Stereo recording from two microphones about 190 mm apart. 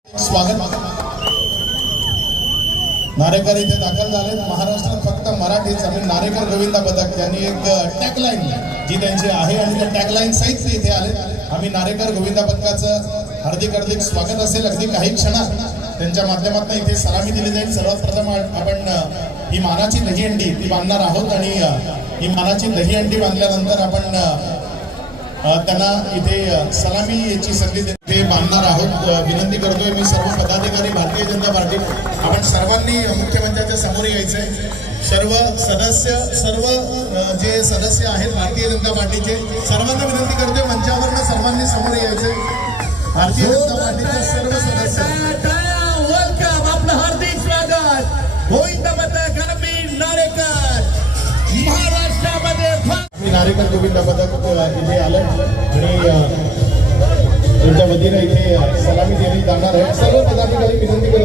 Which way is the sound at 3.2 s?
50° right (ahead or behind).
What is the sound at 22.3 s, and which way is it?
A man's voice, 50° right (ahead or behind).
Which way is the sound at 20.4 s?
60° right (ahead or behind).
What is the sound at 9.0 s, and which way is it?
A man's voice, 50° right (ahead or behind).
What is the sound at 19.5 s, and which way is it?
A man's voice, 60° right (ahead or behind).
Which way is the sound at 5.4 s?
50° right (ahead or behind).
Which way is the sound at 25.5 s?
50° right (ahead or behind).